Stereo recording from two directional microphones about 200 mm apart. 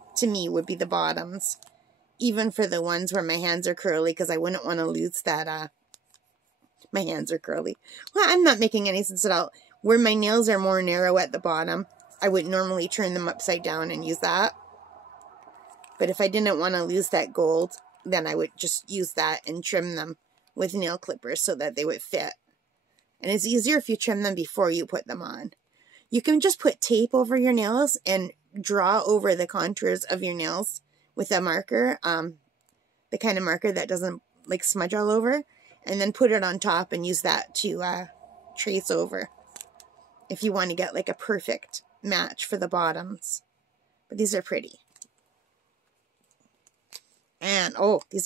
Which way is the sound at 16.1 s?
20° right (ahead or behind).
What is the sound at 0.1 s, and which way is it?
Speech, 20° right (ahead or behind).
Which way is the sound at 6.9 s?
20° right (ahead or behind).